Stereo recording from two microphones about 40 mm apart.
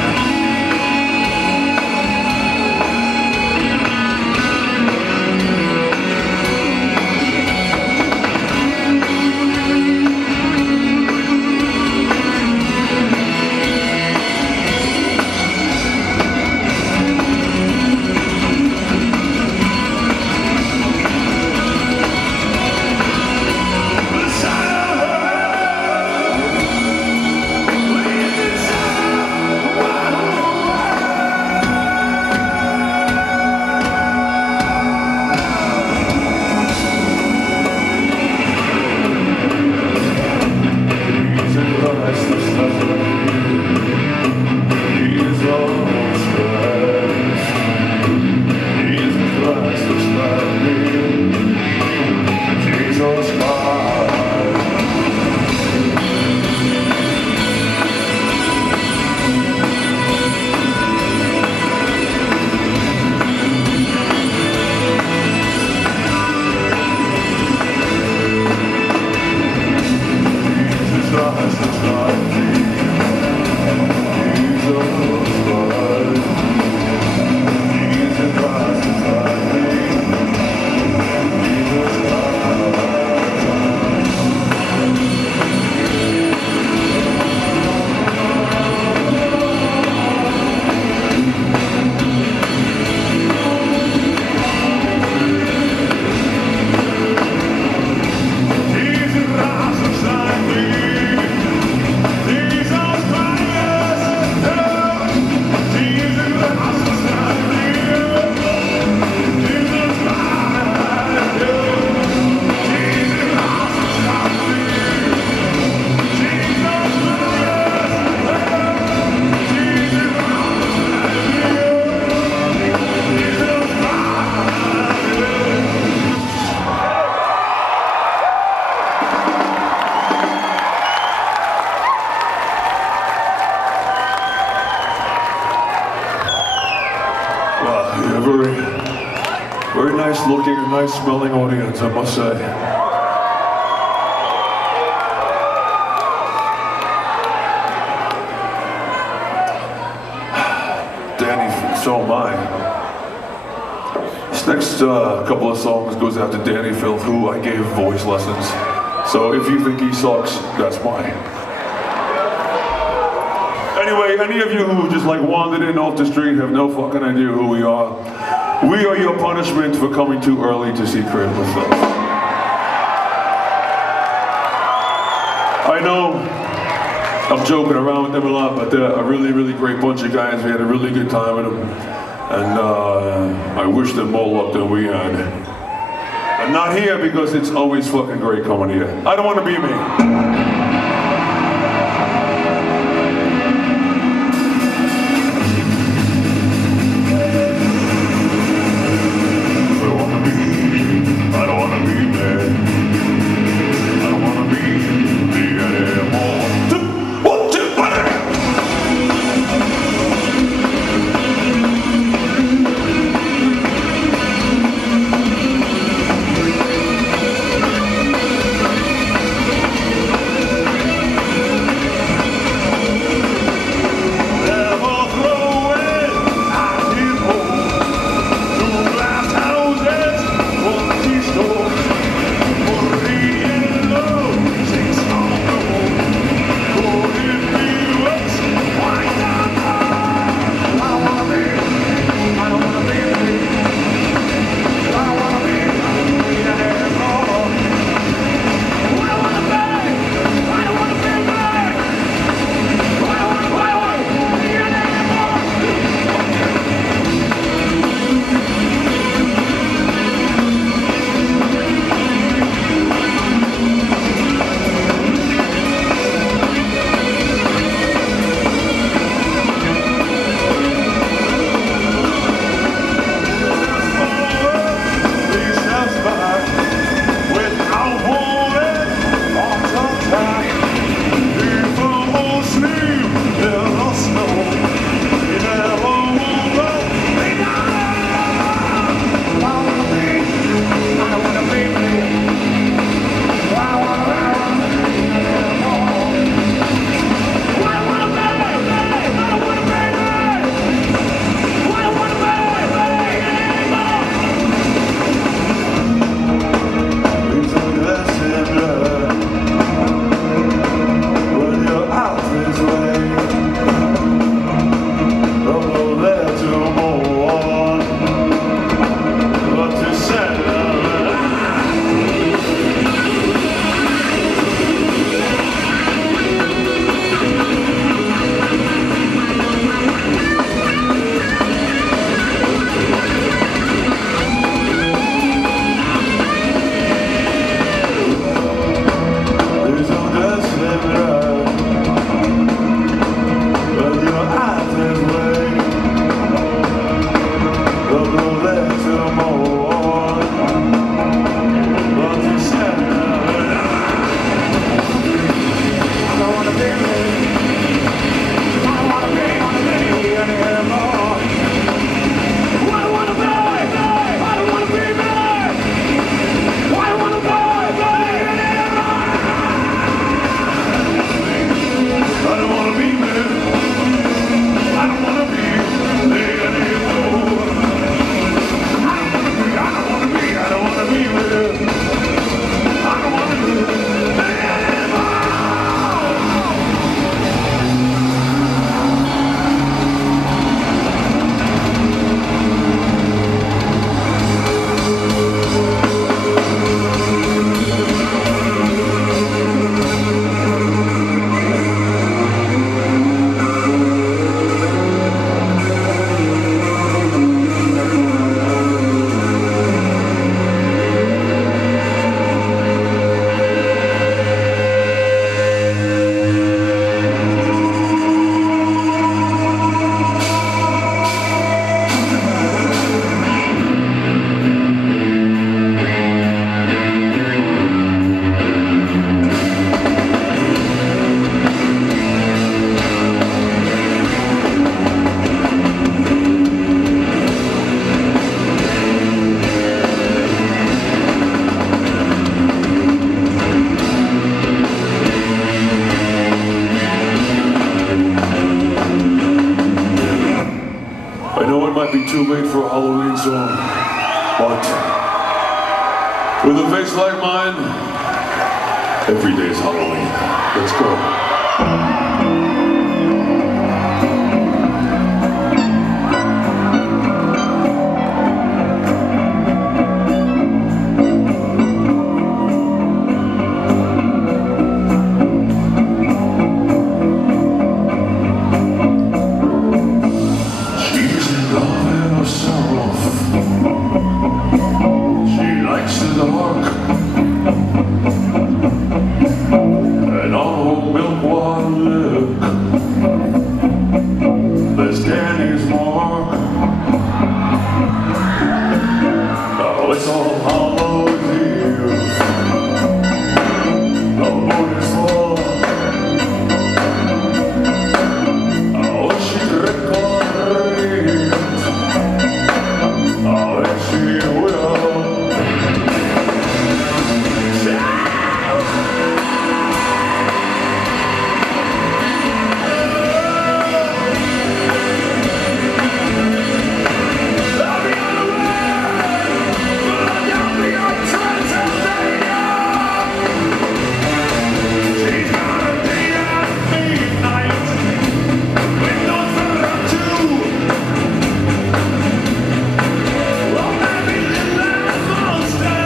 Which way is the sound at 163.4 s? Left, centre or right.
Centre.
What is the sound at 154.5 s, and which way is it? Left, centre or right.
A man's voice, centre.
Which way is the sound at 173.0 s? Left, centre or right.
Centre.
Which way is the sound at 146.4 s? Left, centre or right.
Right.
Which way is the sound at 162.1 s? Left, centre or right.
Centre.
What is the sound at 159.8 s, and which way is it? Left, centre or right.
A man's voice, centre.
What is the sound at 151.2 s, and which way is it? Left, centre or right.
Music, centre.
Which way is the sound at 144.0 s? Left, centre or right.
Right.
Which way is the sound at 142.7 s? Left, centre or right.
Centre.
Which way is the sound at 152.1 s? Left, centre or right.
Centre.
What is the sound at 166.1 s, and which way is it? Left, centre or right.
A man's voice, centre.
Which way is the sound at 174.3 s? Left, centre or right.
Centre.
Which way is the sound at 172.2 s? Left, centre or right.
Centre.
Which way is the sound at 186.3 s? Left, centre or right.
Centre.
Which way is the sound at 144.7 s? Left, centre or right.
Centre.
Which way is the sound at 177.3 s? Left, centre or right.
Centre.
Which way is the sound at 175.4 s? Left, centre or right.
Centre.